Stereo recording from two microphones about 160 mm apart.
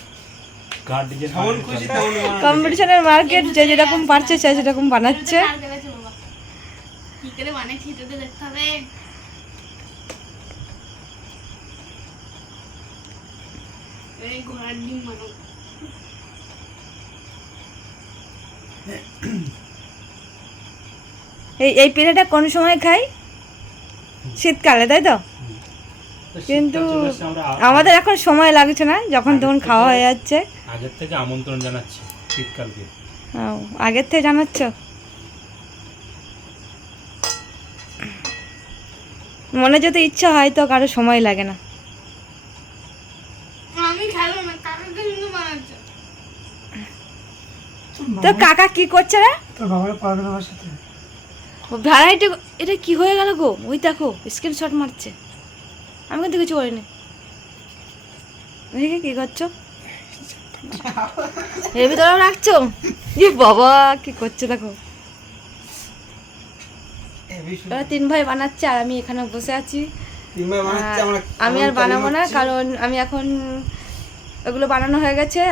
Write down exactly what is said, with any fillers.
কম্পিটিশনের মার্কেট, যে যেরকম পারছে সে সেরকম বানাচ্ছে। ঘোড়ার ডিম বানাবো। এই এই পিঠাটা কোন সময় খাই? শীতকালে, তাই তো? কিন্তু আমাদের এখন সময় লাগছে না, যখন তখন খাওয়া হয়ে যাচ্ছে। আগের থেকে আমন্ত্রণ জানাচ্ছি শীতকালকে। ও, আগের থেকে জানাচ্ছ? মনে যত ইচ্ছা হয় তো কারো সময় লাগে না। আমি খাবো না, কাকাকে কিন্তু বানাচ্ছি। তো কাকা কি করছে রে? তোর বাবার পারবে না সাথে ভ্যারাইটি। এটা কি হয়ে গেল গো? ওই দেখো স্ক্রিনশট মারছে, আমি কিন্তু কিছু করিনি। দেখে কি করছো? এর ভিতরে রাখছো? এ বাবা কি করছে দেখো। তিন ভাই বানাচ্ছে আর আমি এখানে বসে আছি। আমি আর বানাবো না, কারণ আমি এখন এগুলো বানানো হয়ে গেছে।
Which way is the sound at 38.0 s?
10° left (ahead or behind).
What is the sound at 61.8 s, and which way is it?
A woman's voice, centre (ahead or behind).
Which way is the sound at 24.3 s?
10° left (ahead or behind).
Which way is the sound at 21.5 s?
5° left (ahead or behind).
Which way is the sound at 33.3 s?
10° left (ahead or behind).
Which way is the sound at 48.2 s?
5° left (ahead or behind).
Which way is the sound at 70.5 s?
20° right (ahead or behind).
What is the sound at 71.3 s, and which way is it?
A woman's voice, 5° left (ahead or behind).